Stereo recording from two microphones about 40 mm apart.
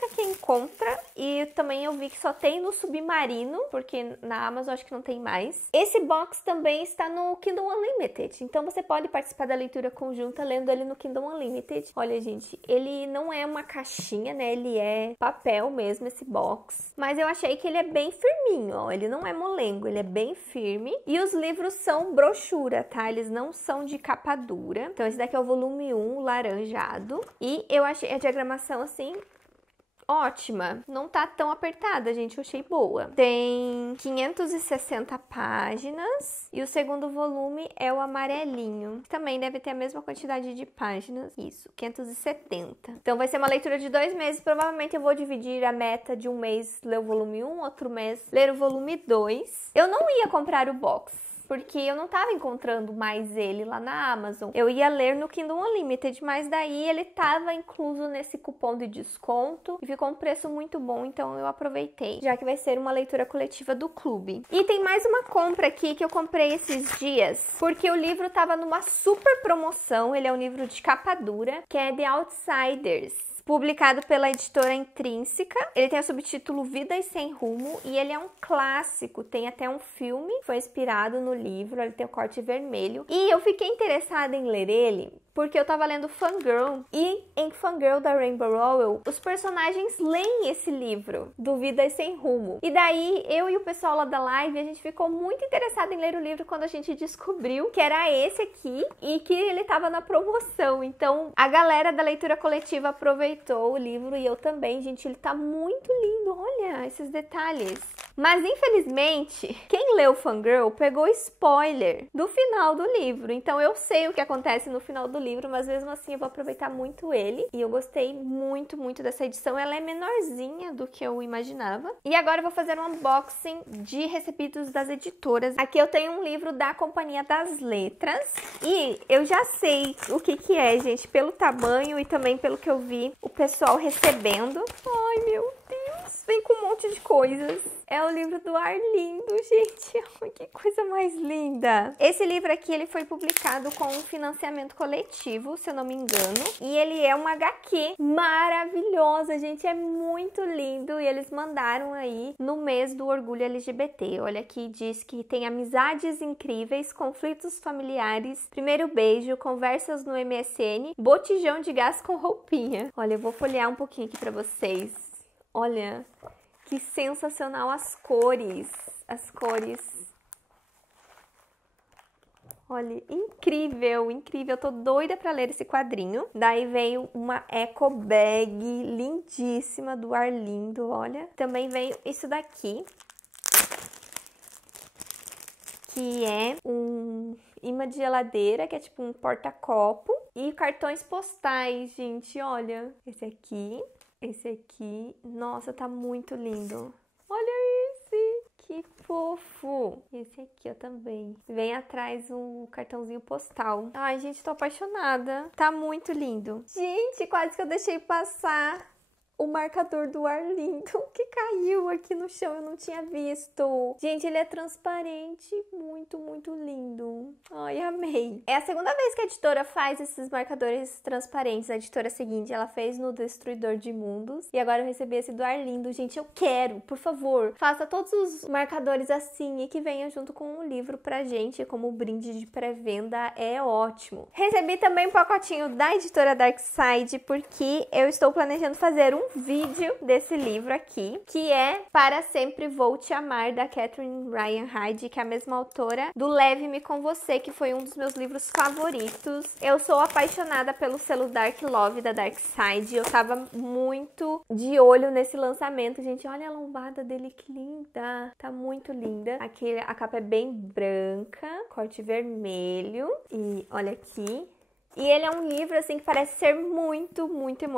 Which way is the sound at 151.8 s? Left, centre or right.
Right.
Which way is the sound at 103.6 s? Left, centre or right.
Right.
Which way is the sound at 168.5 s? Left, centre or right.
Right.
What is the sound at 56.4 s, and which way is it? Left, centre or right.
A woman's voice, right.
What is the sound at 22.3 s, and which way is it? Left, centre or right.
A woman's voice, right.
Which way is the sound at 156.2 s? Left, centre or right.
Right.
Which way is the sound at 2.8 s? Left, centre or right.
Right.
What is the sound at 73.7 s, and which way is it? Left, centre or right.
Speech, right.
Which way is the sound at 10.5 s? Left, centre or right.
Right.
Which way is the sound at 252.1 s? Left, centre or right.
Right.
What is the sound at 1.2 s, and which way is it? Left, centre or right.
A woman's voice, right.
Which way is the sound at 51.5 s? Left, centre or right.
Right.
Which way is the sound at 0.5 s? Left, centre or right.
Right.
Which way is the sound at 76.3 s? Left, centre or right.
Centre.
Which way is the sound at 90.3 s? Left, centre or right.
Right.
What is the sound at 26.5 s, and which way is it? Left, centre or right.
A woman's voice, right.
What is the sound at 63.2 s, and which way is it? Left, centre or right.
A woman's voice, centre.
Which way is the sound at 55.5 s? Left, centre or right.
Centre.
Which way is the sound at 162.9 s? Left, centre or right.
Right.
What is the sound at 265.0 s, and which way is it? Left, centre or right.
Speech, right.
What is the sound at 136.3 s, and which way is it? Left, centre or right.
A woman's voice, right.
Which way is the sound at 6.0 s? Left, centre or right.
Right.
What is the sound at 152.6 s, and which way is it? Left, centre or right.
A woman's voice, right.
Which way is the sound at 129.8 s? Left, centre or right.
Centre.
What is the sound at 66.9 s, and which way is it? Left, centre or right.
Speech, right.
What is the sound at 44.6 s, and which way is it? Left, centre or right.
A woman's voice, right.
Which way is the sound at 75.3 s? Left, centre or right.
Right.